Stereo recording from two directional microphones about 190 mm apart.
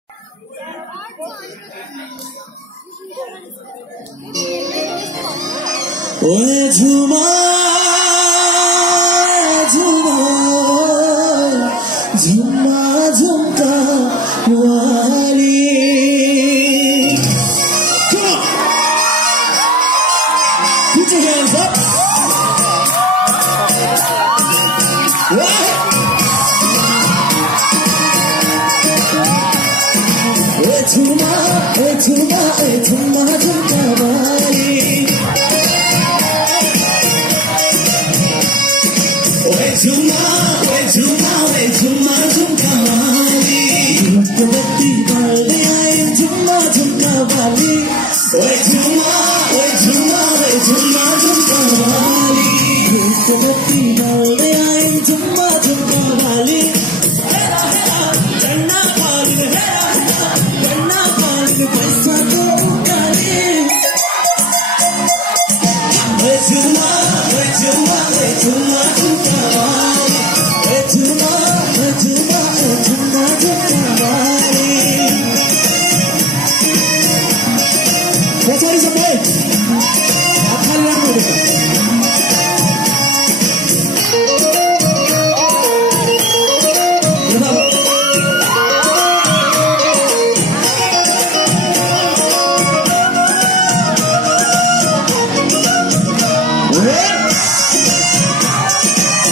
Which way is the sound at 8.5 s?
40° right (ahead or behind).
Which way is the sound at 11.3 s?
20° right (ahead or behind).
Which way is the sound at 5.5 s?
40° right (ahead or behind).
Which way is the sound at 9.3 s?
40° right (ahead or behind).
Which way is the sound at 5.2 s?
20° right (ahead or behind).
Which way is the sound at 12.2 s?
45° right (ahead or behind).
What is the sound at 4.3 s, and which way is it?
Speech, 40° right (ahead or behind).